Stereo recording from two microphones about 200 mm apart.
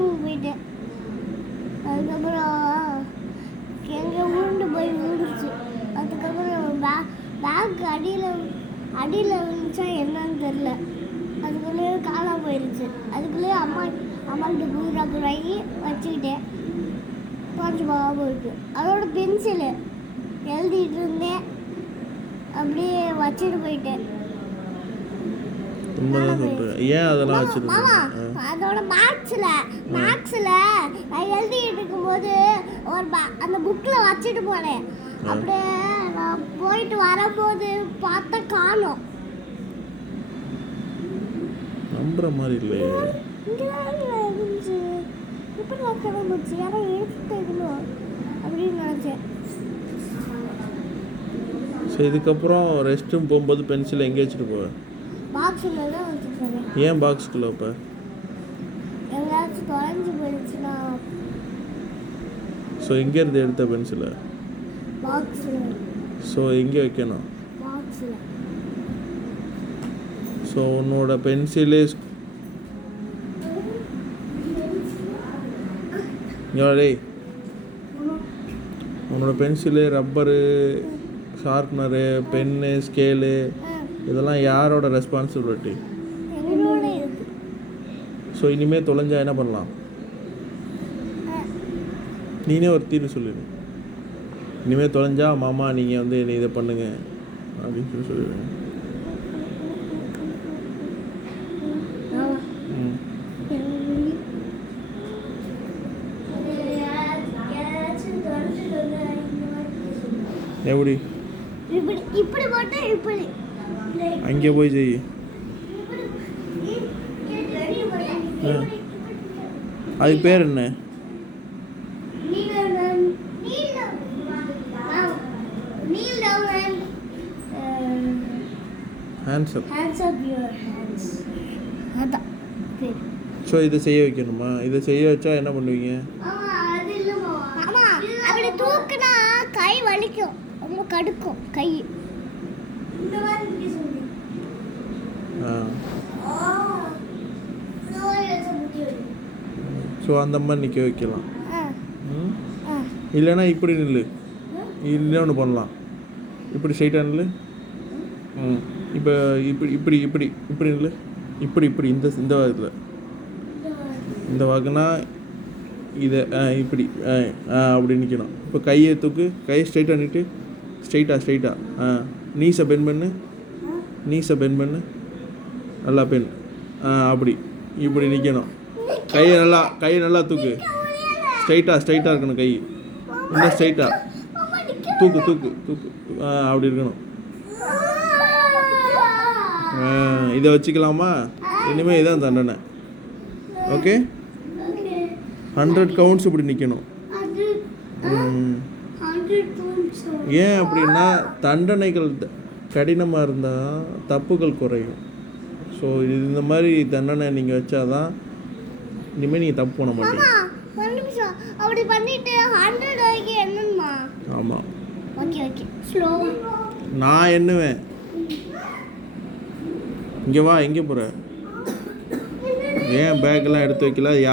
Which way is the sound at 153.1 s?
65° right (ahead or behind).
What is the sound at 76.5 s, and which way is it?
Mantra, 65° right (ahead or behind).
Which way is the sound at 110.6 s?
55° right (ahead or behind).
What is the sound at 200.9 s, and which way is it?
Speech, 60° right (ahead or behind).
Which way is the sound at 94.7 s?
65° right (ahead or behind).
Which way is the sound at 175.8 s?
65° right (ahead or behind).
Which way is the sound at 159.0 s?
65° right (ahead or behind).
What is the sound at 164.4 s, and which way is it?
Speech, 60° right (ahead or behind).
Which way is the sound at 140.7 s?
45° right (ahead or behind).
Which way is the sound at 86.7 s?
35° right (ahead or behind).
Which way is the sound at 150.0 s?
55° right (ahead or behind).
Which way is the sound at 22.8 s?
35° right (ahead or behind).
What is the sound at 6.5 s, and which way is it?
Child singing, 35° right (ahead or behind).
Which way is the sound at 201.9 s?
60° right (ahead or behind).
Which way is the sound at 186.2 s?
60° right (ahead or behind).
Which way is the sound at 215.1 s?
35° right (ahead or behind).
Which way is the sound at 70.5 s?
60° right (ahead or behind).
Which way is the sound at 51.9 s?
65° right (ahead or behind).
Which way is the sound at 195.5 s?
55° right (ahead or behind).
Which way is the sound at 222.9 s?
70° right (ahead or behind).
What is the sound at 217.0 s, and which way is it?
A man's voice, 65° right (ahead or behind).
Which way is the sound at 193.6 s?
60° right (ahead or behind).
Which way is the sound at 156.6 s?
60° right (ahead or behind).